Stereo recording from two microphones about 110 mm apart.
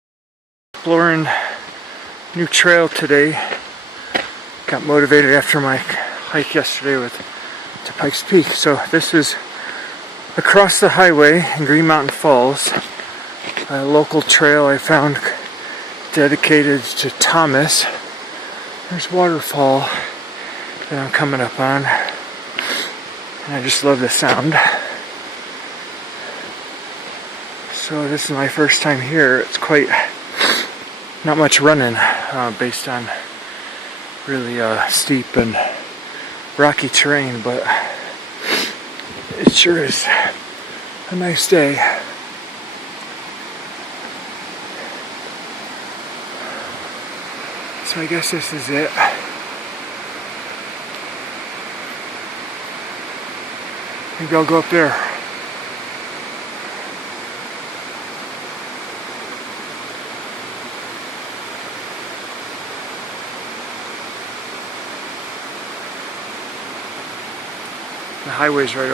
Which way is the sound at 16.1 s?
20° left (ahead or behind).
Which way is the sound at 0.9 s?
5° right (ahead or behind).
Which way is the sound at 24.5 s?
30° left (ahead or behind).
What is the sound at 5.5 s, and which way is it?
Speech, 20° left (ahead or behind).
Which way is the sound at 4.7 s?
25° left (ahead or behind).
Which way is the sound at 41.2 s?
35° left (ahead or behind).